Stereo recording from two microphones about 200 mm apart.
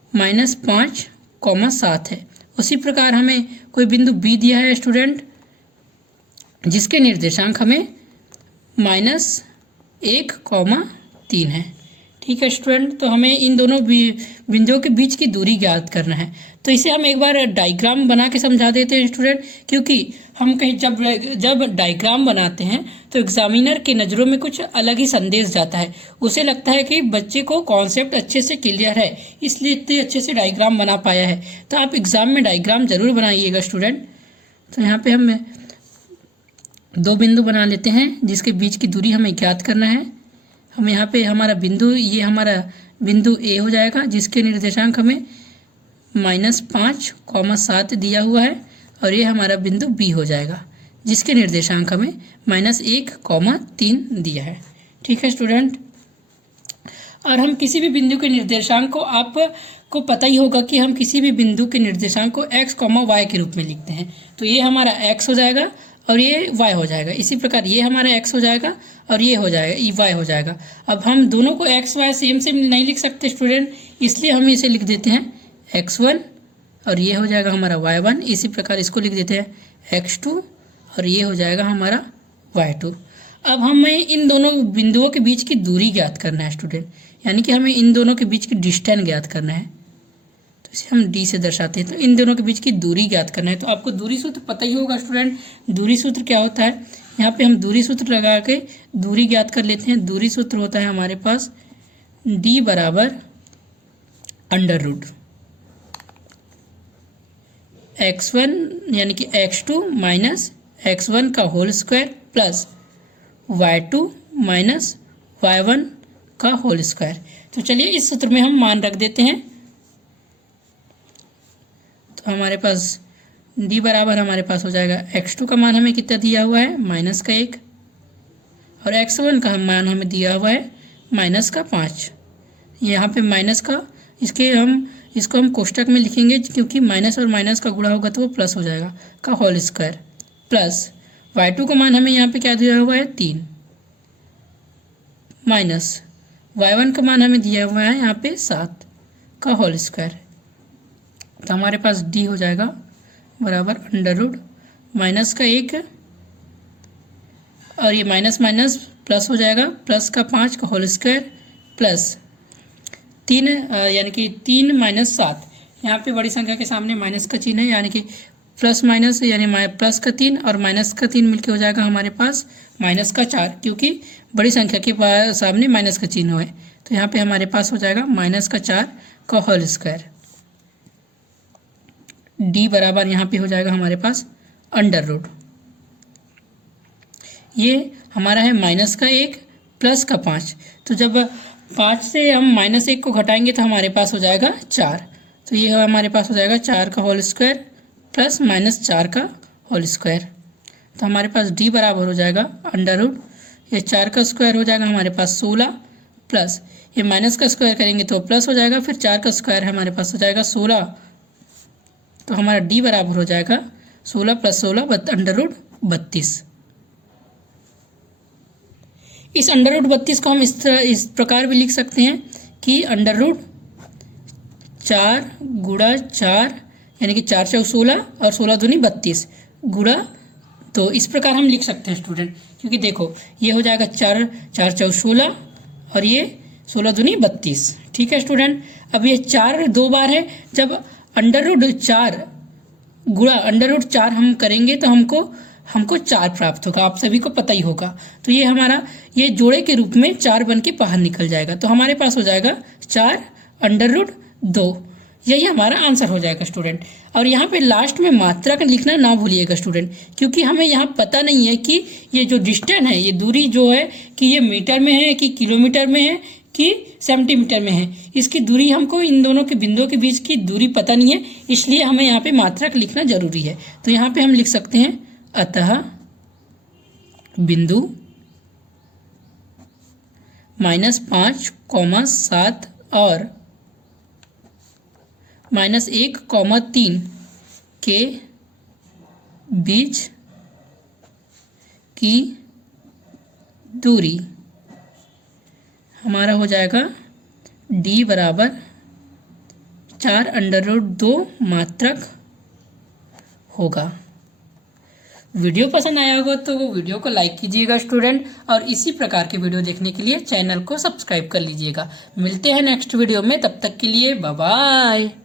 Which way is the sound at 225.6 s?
40° right (ahead or behind).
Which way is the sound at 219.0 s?
35° right (ahead or behind).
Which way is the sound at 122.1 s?
45° right (ahead or behind).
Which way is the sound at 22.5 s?
30° right (ahead or behind).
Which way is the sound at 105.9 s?
10° left (ahead or behind).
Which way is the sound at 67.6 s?
40° right (ahead or behind).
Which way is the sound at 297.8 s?
45° right (ahead or behind).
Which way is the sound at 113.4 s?
45° right (ahead or behind).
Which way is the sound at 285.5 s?
45° right (ahead or behind).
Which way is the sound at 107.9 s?
40° right (ahead or behind).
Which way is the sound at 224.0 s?
45° right (ahead or behind).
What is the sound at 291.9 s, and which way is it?
A woman's voice, 45° right (ahead or behind).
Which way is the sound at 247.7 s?
40° right (ahead or behind).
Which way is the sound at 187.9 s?
45° right (ahead or behind).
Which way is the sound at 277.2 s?
45° right (ahead or behind).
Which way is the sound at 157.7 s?
45° right (ahead or behind).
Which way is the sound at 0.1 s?
45° right (ahead or behind).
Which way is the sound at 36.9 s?
50° right (ahead or behind).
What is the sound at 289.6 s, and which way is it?
A woman's voice, 45° right (ahead or behind).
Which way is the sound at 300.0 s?
45° right (ahead or behind).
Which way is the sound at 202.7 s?
45° right (ahead or behind).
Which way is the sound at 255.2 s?
40° right (ahead or behind).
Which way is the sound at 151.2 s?
45° right (ahead or behind).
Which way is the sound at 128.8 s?
45° right (ahead or behind).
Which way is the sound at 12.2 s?
30° right (ahead or behind).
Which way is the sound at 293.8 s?
45° right (ahead or behind).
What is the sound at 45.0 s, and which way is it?
A woman's voice, 50° right (ahead or behind).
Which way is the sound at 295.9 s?
45° right (ahead or behind).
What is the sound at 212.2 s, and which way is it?
A woman's voice, 45° right (ahead or behind).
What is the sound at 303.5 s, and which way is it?
A woman's voice, 45° right (ahead or behind).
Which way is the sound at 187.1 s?
45° right (ahead or behind).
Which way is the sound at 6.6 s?
50° right (ahead or behind).